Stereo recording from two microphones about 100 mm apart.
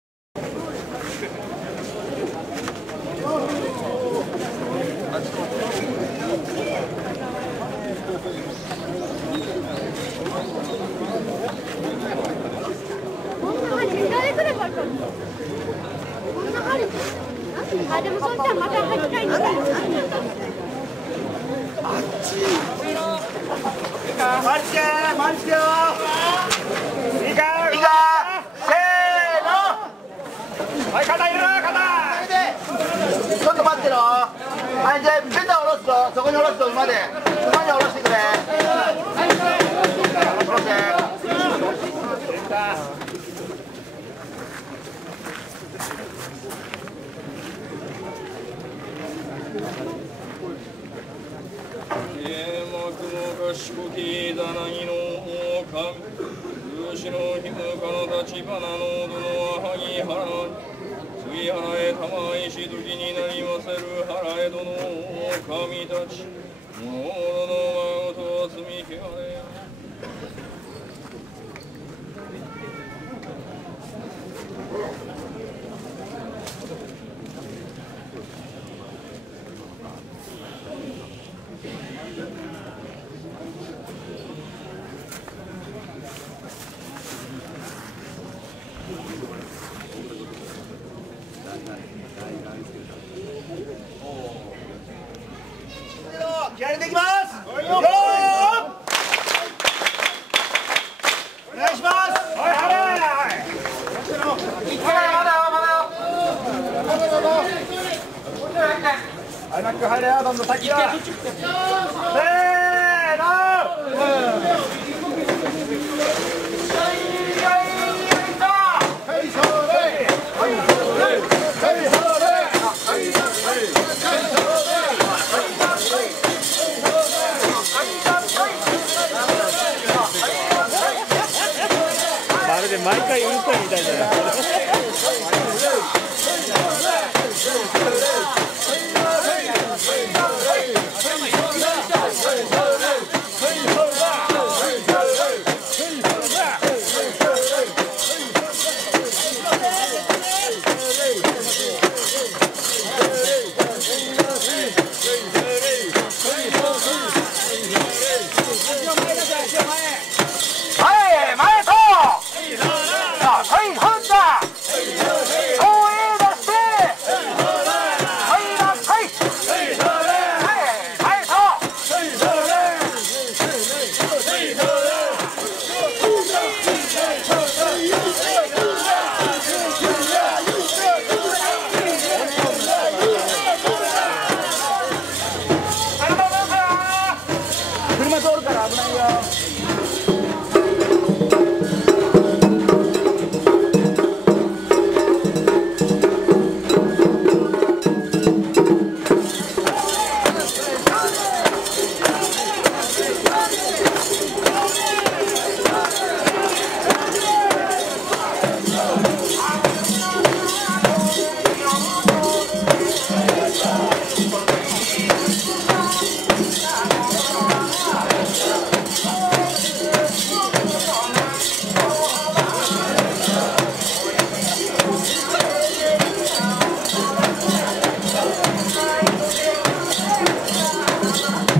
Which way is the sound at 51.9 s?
5° right (ahead or behind).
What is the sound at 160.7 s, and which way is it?
Music, 5° right (ahead or behind).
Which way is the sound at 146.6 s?
Centre (ahead or behind).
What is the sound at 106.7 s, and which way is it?
Chatter, 15° right (ahead or behind).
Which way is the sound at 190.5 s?
5° right (ahead or behind).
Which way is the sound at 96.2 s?
5° right (ahead or behind).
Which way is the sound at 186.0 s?
20° right (ahead or behind).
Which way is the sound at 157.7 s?
5° right (ahead or behind).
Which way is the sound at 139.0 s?
5° right (ahead or behind).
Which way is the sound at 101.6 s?
Centre (ahead or behind).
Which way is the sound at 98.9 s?
10° right (ahead or behind).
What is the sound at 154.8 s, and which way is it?
Music, 5° right (ahead or behind).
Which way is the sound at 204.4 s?
Centre (ahead or behind).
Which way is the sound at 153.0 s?
Centre (ahead or behind).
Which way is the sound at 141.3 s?
5° right (ahead or behind).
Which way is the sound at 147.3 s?
5° right (ahead or behind).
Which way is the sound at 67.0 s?
5° right (ahead or behind).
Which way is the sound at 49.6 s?
15° right (ahead or behind).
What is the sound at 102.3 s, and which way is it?
Run, 10° right (ahead or behind).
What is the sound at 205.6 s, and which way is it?
Run, 5° right (ahead or behind).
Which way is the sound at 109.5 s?
10° right (ahead or behind).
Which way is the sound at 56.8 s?
5° right (ahead or behind).